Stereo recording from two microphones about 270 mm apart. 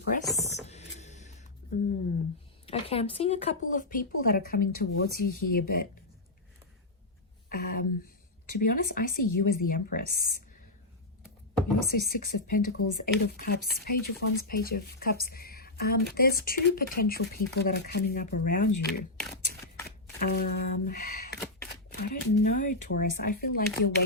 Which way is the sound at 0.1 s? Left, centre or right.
Left.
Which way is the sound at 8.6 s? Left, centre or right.
Left.